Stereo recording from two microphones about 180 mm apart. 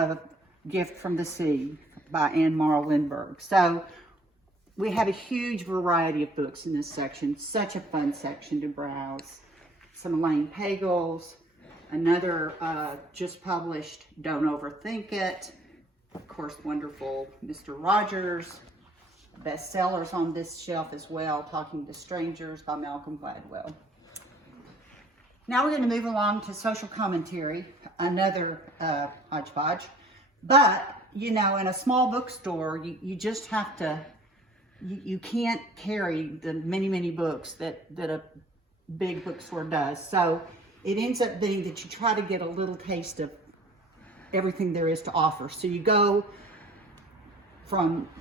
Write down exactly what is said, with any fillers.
A Gift from the Sea by Anne-Marie Lindbergh. So we have a huge variety of books in this section. Such a fun section to browse. Some Elaine Pagels, another uh, just published Don't Overthink It. Of course, wonderful Mister Rogers. Bestsellers on this shelf as well, Talking to Strangers by Malcolm Gladwell. Now we're going to move along to social commentary, another uh, hodgepodge. But, you know, in a small bookstore, you, you just have to, you, you can't carry the many, many books that, that a big bookstore does. So it ends up being that you try to get a little taste of everything there is to offer. So you go from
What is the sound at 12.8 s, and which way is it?
Speech, 35° right (ahead or behind).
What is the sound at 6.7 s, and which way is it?
Speech, 60° right (ahead or behind).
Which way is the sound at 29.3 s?
30° right (ahead or behind).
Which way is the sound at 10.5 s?
Centre (ahead or behind).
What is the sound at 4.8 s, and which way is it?
Speech, centre (ahead or behind).